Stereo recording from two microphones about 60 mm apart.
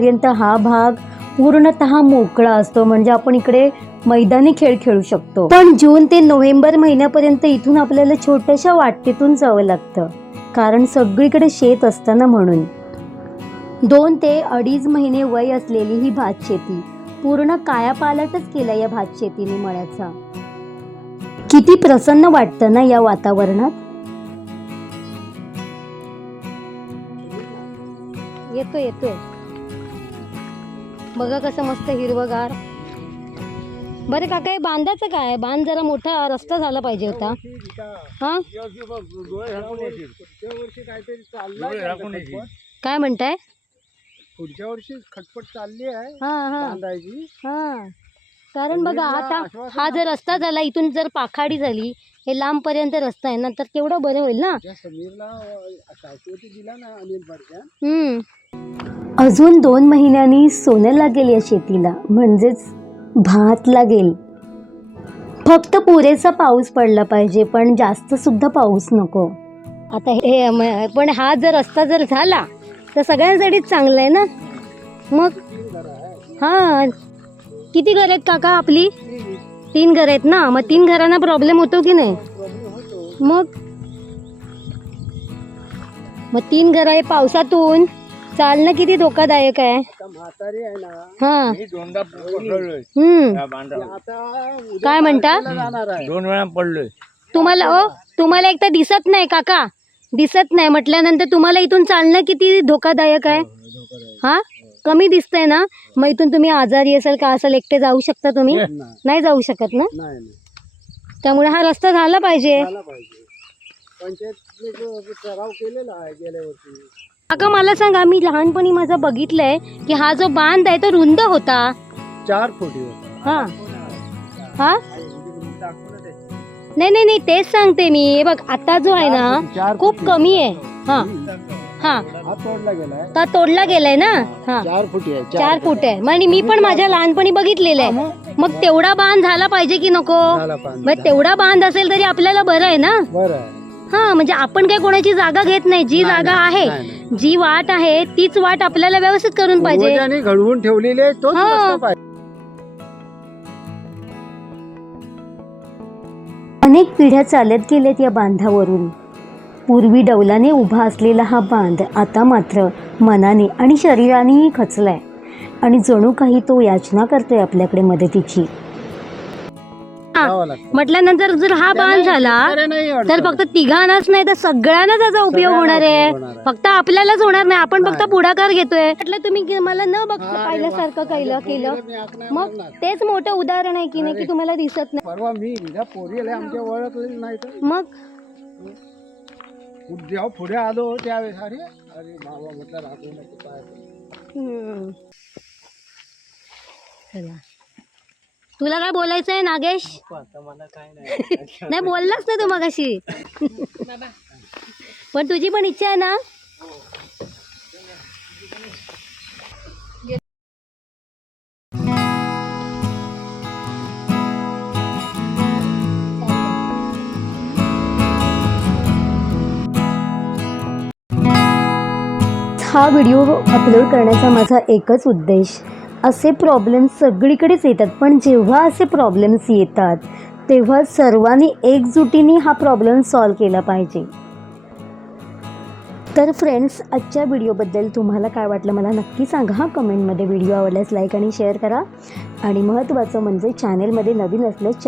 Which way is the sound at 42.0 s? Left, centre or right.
Right.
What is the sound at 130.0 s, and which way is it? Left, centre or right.
Speech, left.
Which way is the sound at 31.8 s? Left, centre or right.
Centre.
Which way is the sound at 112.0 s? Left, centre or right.
Centre.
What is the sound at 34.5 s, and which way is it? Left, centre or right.
Speech, left.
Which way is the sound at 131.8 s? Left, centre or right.
Centre.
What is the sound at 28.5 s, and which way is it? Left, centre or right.
Speech, centre.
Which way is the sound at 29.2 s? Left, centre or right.
Left.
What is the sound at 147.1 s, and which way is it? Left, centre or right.
A woman's voice, centre.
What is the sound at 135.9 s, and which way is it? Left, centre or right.
A woman's voice, centre.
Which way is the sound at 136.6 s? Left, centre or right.
Right.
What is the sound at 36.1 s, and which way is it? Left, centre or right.
Speech, left.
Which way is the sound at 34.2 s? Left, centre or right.
Left.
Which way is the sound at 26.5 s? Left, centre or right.
Left.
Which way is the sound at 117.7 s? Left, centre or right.
Centre.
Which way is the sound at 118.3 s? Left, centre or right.
Centre.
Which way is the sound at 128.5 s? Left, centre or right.
Left.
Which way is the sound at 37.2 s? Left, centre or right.
Left.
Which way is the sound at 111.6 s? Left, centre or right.
Right.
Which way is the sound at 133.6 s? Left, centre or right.
Centre.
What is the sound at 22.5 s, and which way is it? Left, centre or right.
Speech, centre.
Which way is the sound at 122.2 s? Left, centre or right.
Right.